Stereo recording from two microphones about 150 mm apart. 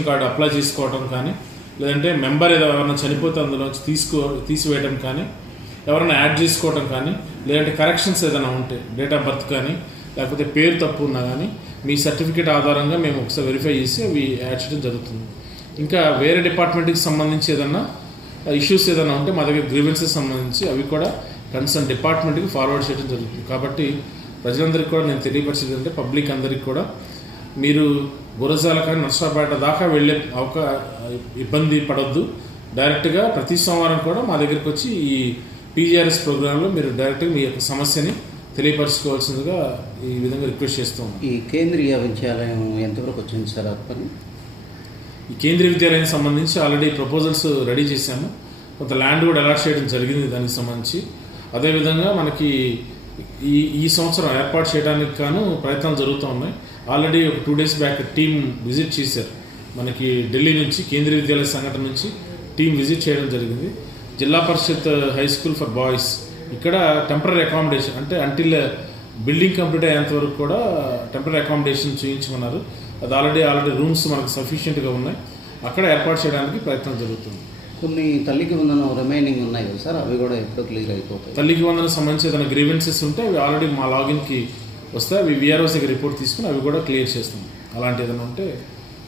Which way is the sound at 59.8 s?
20° left (ahead or behind).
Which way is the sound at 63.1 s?
20° left (ahead or behind).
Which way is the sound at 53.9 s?
20° left (ahead or behind).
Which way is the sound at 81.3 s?
20° left (ahead or behind).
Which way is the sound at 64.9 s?
15° left (ahead or behind).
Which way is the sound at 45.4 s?
15° left (ahead or behind).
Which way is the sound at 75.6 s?
20° left (ahead or behind).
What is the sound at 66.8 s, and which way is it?
A man's voice, 15° left (ahead or behind).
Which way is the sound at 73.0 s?
20° left (ahead or behind).